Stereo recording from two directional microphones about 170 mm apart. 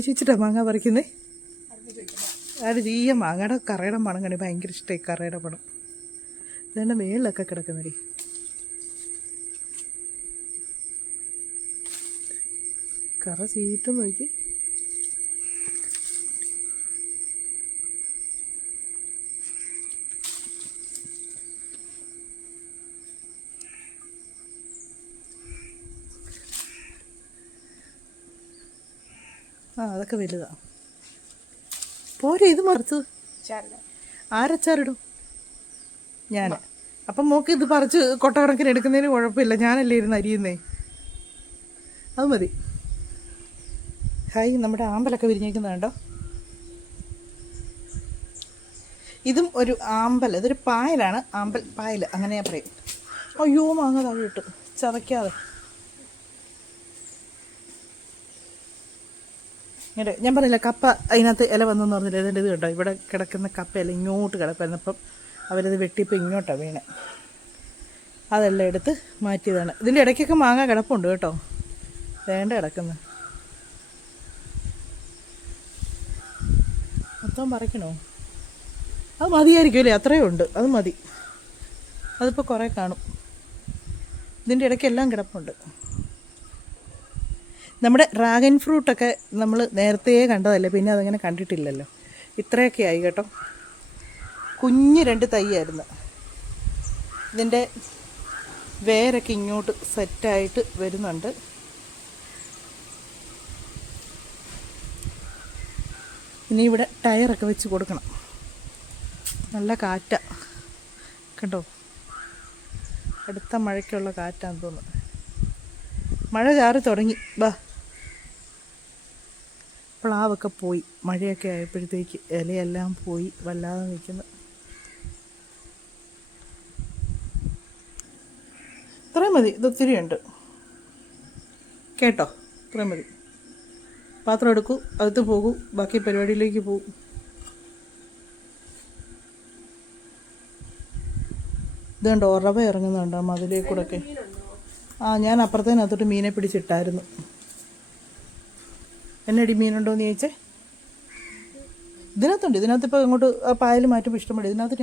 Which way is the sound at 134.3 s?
15° left (ahead or behind).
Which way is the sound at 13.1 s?
15° right (ahead or behind).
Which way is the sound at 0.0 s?
15° right (ahead or behind).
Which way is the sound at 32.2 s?
15° right (ahead or behind).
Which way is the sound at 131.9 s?
15° left (ahead or behind).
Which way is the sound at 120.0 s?
20° right (ahead or behind).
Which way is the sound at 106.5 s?
30° right (ahead or behind).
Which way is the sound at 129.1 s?
10° left (ahead or behind).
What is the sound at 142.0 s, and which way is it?
Speech, 20° left (ahead or behind).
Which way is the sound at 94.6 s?
5° right (ahead or behind).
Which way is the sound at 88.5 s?
Centre (ahead or behind).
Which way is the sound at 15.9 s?
20° left (ahead or behind).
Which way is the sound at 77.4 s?
25° right (ahead or behind).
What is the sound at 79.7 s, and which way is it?
Speech, centre (ahead or behind).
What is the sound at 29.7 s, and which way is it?
Speech, 5° right (ahead or behind).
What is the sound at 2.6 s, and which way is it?
Speech, centre (ahead or behind).